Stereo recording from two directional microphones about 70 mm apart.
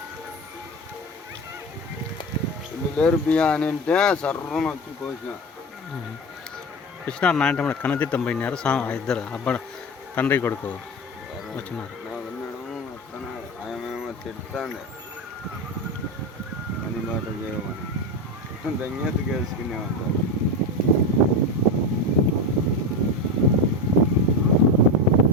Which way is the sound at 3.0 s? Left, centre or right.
Centre.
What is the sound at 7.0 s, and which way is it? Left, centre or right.
Speech, centre.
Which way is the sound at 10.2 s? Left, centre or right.
Left.